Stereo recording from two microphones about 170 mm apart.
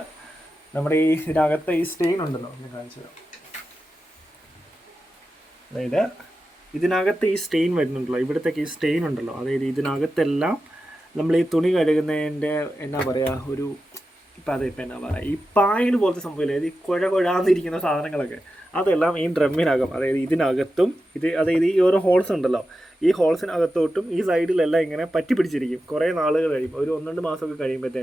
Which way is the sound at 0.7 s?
10° left (ahead or behind).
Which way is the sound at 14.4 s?
5° left (ahead or behind).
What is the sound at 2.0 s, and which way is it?
Speech, 25° left (ahead or behind).